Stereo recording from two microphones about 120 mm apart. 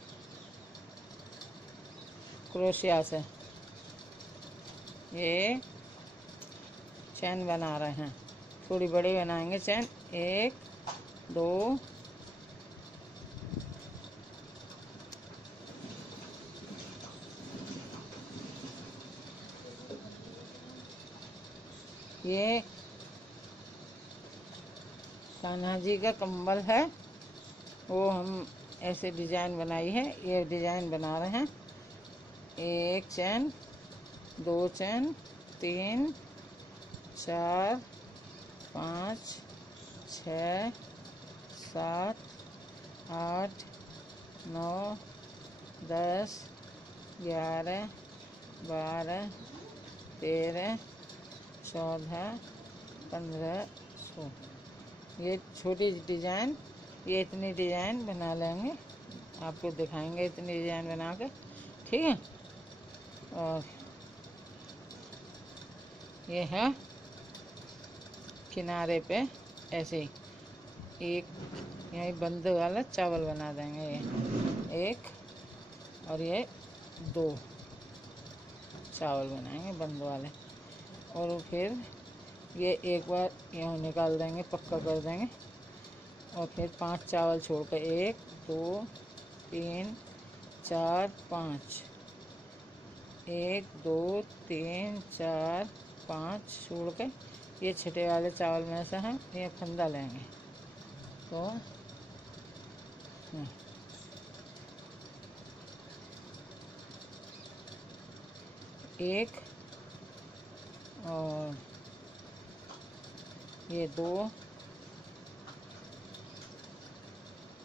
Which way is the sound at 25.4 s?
35° left (ahead or behind).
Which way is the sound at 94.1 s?
15° left (ahead or behind).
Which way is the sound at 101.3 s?
35° left (ahead or behind).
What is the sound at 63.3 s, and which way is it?
Speech, 15° left (ahead or behind).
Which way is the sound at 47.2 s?
20° left (ahead or behind).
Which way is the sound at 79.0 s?
15° left (ahead or behind).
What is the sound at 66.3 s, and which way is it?
Speech, centre (ahead or behind).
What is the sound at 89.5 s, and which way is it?
Speech, 15° left (ahead or behind).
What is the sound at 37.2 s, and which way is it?
A woman's voice, 25° left (ahead or behind).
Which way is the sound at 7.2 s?
15° left (ahead or behind).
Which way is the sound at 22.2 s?
25° left (ahead or behind).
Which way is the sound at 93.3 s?
15° left (ahead or behind).